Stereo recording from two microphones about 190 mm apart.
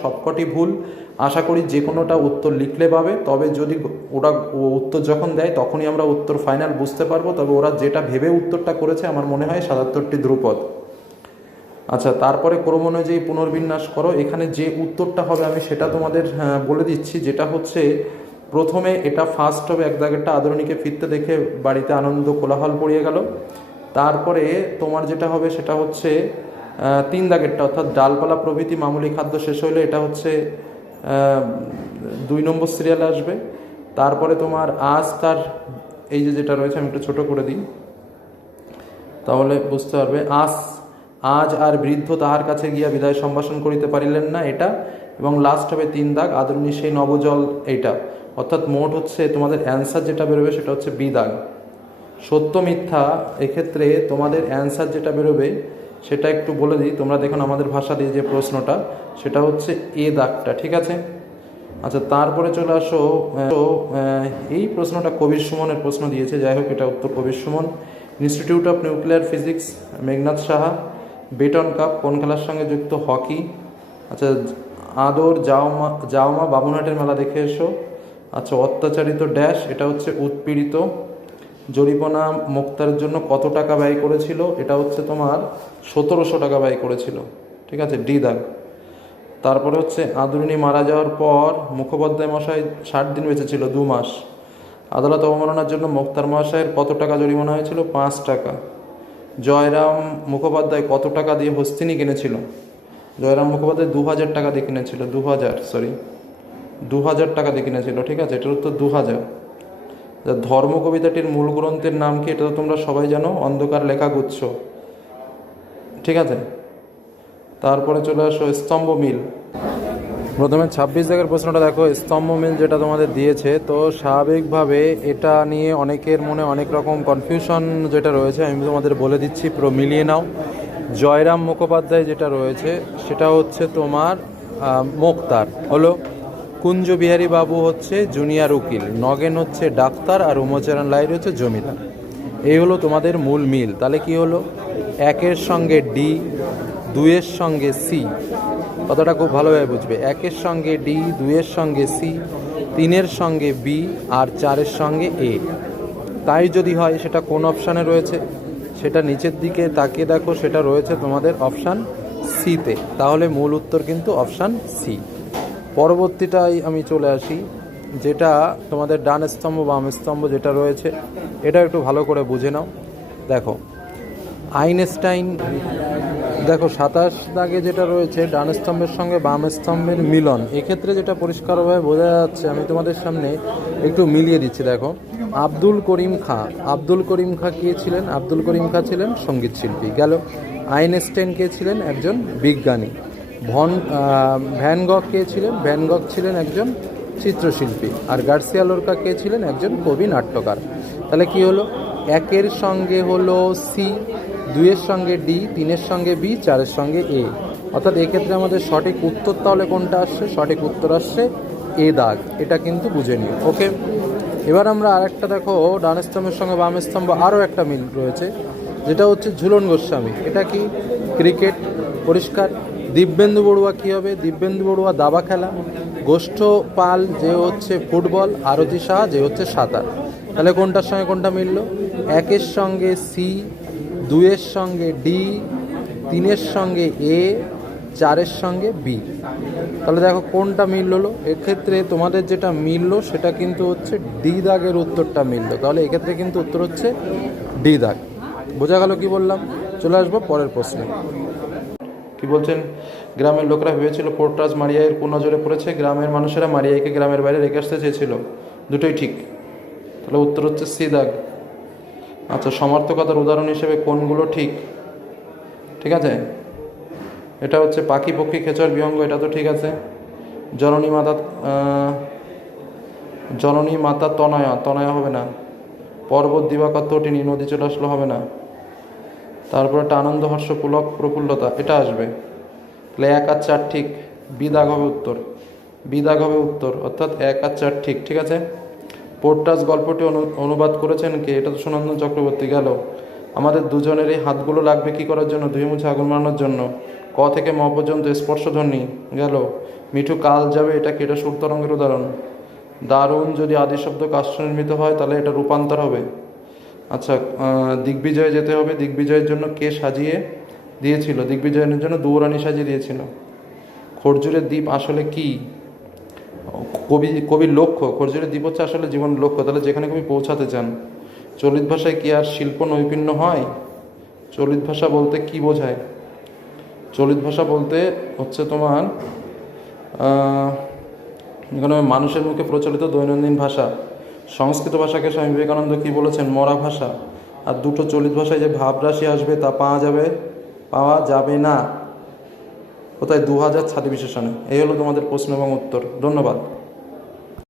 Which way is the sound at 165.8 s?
10° left (ahead or behind).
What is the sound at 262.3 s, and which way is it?
A man's voice, centre (ahead or behind).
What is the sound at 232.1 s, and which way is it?
Speech, 5° left (ahead or behind).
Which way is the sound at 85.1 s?
20° left (ahead or behind).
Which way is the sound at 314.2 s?
Centre (ahead or behind).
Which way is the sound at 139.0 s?
Centre (ahead or behind).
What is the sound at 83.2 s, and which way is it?
A man's voice, 5° left (ahead or behind).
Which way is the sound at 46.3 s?
Centre (ahead or behind).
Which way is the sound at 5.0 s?
Centre (ahead or behind).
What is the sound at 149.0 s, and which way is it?
Speech, 5° left (ahead or behind).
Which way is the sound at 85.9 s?
5° left (ahead or behind).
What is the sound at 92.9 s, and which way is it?
A man's voice, 5° left (ahead or behind).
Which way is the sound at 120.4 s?
10° left (ahead or behind).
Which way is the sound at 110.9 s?
Centre (ahead or behind).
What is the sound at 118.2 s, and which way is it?
A man's voice, centre (ahead or behind).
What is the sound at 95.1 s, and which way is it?
A man's voice, centre (ahead or behind).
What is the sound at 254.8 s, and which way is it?
A man's voice, 5° right (ahead or behind).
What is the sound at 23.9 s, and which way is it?
A man's voice, centre (ahead or behind).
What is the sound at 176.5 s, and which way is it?
Speech, 15° left (ahead or behind).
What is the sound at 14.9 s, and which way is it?
A man's voice, 10° right (ahead or behind).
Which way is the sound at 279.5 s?
Centre (ahead or behind).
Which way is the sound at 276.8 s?
Centre (ahead or behind).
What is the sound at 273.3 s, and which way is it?
A man's voice, 5° right (ahead or behind).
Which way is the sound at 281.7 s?
Centre (ahead or behind).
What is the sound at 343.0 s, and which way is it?
A man's voice, 15° left (ahead or behind).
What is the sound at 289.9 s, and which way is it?
A man's voice, centre (ahead or behind).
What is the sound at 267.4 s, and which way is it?
A man's voice, 5° right (ahead or behind).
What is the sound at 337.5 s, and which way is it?
A man's voice, 15° left (ahead or behind).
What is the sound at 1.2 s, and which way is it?
Speech, centre (ahead or behind).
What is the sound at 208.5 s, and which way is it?
Speech, 5° left (ahead or behind).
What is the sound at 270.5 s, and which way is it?
A man's voice, 5° right (ahead or behind).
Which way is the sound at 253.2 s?
Centre (ahead or behind).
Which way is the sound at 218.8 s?
5° left (ahead or behind).